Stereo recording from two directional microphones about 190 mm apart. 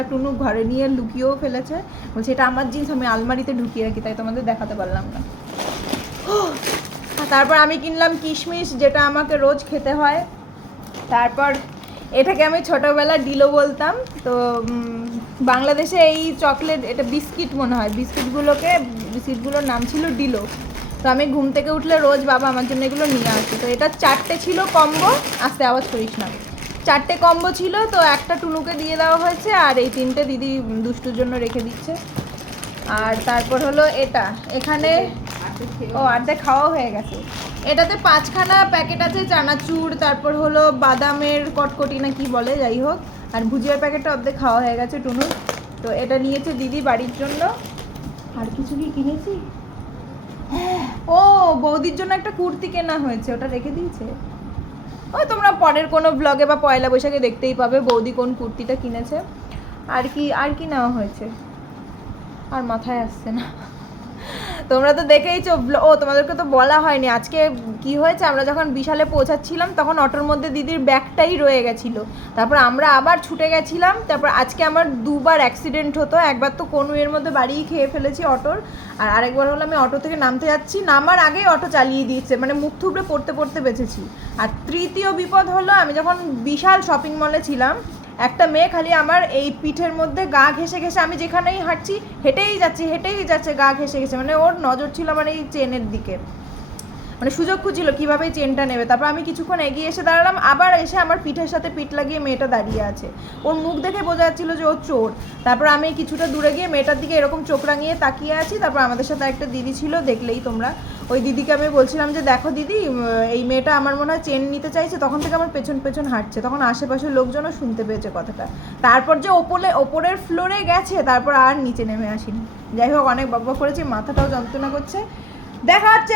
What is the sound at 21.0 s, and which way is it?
A woman's voice, 10° left (ahead or behind).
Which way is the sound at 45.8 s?
15° left (ahead or behind).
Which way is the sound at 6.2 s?
5° left (ahead or behind).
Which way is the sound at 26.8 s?
10° left (ahead or behind).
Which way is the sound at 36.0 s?
5° left (ahead or behind).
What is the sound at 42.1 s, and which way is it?
Speech, 15° left (ahead or behind).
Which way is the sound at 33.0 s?
Centre (ahead or behind).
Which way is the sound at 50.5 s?
10° left (ahead or behind).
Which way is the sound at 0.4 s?
15° left (ahead or behind).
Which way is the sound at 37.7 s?
20° left (ahead or behind).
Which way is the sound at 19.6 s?
10° left (ahead or behind).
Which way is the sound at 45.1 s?
10° right (ahead or behind).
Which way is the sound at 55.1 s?
10° left (ahead or behind).